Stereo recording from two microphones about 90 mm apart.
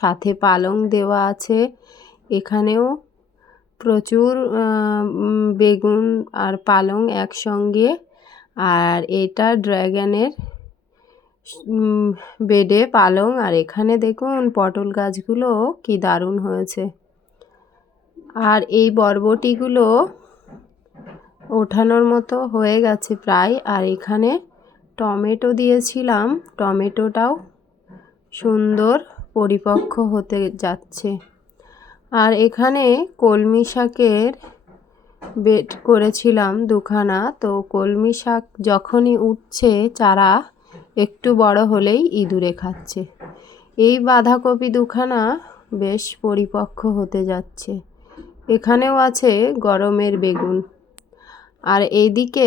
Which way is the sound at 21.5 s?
30° left (ahead or behind).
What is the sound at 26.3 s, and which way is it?
A woman's voice, 25° left (ahead or behind).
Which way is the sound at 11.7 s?
15° left (ahead or behind).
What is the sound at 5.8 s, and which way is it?
Speech, 25° left (ahead or behind).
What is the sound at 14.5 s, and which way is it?
Speech, 25° left (ahead or behind).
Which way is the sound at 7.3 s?
35° left (ahead or behind).